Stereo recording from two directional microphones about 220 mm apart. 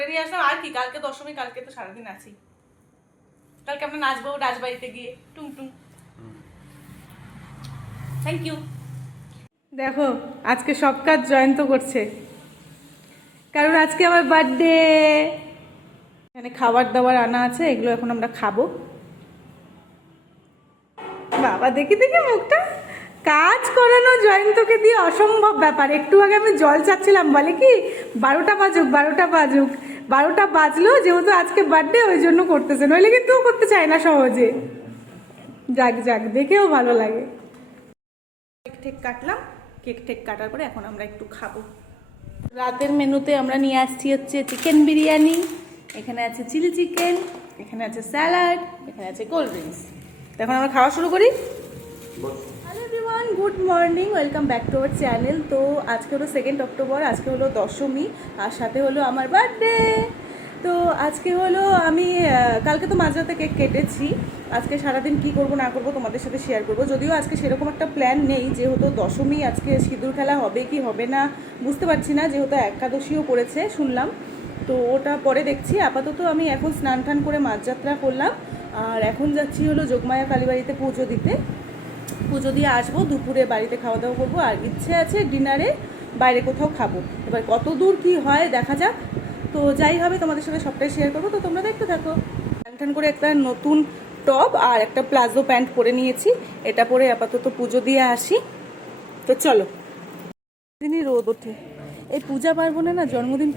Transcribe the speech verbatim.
নিয়ে আসলাম। আর কি কালকে দশমী, কালকে তো সারাদিন আছি। কালকে আমরা নাচবো রাজবাড়িতে গিয়ে টুং টুং। Thank you. দেখো আজকে সব কাজ জয়ন্ত করছে, কারণ আজকে আমার বার্থডে। এখানে খাবার দাবার আনা আছে, এগুলো এখন আমরা খাবো। বাবা দেখি দেখি মুখটা, কাজ করানো জয়ন্তকে দিয়ে অসম্ভব ব্যাপার। একটু আগে আমি জল চাচ্ছিলাম, বলে কি বারোটা বাজুক বারোটা বাজুক বারোটা বাজলো, যেহেতু আজকে বার্থডে ওই জন্য করতেছে, নইলে কিন্তু ও করতে চায় না সহজে। যাক যাক, দেখেও ভালো লাগে। কেক ঠেক কাটলাম, কেক ঠেক কাটার পরে এখন আমরা একটু খাবো। রাতের মেনুতে আমরা নিয়ে আসছি হচ্ছে চিকেন বিরিয়ানি, এখানে আছে চিলি চিকেন, এখানে আছে স্যালাড, এখানে আছে কোল্ড ড্রিঙ্কস। এখন আমরা খাওয়া শুরু করি। Hello everyone, good morning, welcome back to our channel. তো আজকে হলো সেকেন্ড অক্টোবর, আজকে হলো দশমী, আর সাথে হলো আমার বার্থডে। তো আজকে হলো আমি কালকে তো মাঝরাতে কেক কেটেছি, আজকে সারাদিন কি করব না করব তোমাদের সাথে শেয়ার করব। যদিও আজকে সেরকম একটা প্ল্যান নেই, যেহেতু দশমী, আজকে সিঁদুর খেলা হবে কি হবে না বুঝতে পারছি না, যেহেতু একাদশীও করেছে শুনলাম, তো ওটা পরে দেখছি। আপাতত আমি এখন স্নান টান করে মাঝযাত্রা করলাম, আর এখন যাচ্ছি হলো যোগমায়া কালীবাড়িতে পুজো দিতে। পুজো দিয়ে আসবো, দুপুরে বাড়িতে খাওয়া দাওয়া করবো, আর ইচ্ছে আছে ডিনারে বাইরে কোথাও খাবো। এবার কত দূর কী হয় দেখা যাক, তো যাই হবে তোমাদের সাথে সবটাই শেয়ার করবো, তো তোমরা দেখতে থাকো। টান টান করে একটা নতুন টপ আর একটা প্লাজো প্যান্ট পরে নিয়েছি, এটা পরে আপাতত পুজো দিয়ে আসি। তো চলো, দিনই রোদ ওঠে এই পূজা পার্বণে না, জন্মদিন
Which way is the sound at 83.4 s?
15° right (ahead or behind).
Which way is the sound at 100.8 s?
10° right (ahead or behind).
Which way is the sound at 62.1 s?
15° right (ahead or behind).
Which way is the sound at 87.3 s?
20° right (ahead or behind).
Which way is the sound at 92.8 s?
15° right (ahead or behind).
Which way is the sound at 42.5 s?
Centre (ahead or behind).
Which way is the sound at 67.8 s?
15° right (ahead or behind).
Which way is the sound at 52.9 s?
15° right (ahead or behind).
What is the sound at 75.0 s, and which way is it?
A woman's voice, 15° right (ahead or behind).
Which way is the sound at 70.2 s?
15° right (ahead or behind).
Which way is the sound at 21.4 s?
Centre (ahead or behind).